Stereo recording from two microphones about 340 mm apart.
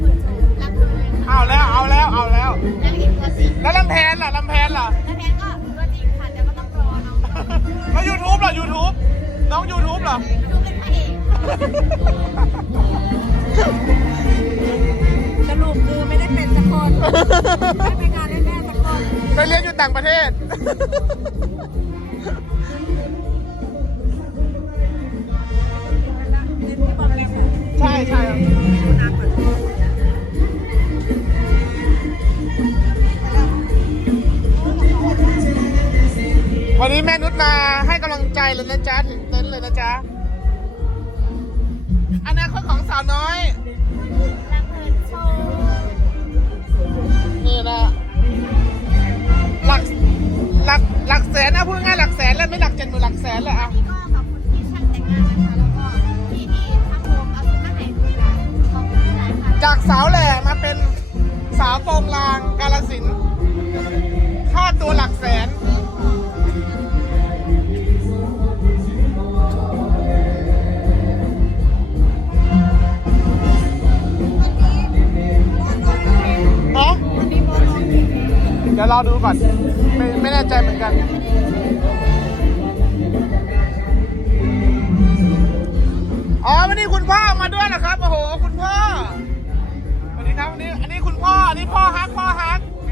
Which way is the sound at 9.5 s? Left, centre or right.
Centre.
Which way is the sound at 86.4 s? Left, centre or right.
Centre.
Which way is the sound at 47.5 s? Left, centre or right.
Centre.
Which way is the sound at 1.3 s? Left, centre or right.
Centre.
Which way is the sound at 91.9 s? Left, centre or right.
Centre.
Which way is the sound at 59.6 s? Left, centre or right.
Centre.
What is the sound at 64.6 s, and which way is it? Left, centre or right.
Speech, centre.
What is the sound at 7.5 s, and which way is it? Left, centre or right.
Music, centre.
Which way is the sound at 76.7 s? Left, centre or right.
Left.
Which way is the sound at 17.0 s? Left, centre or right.
Centre.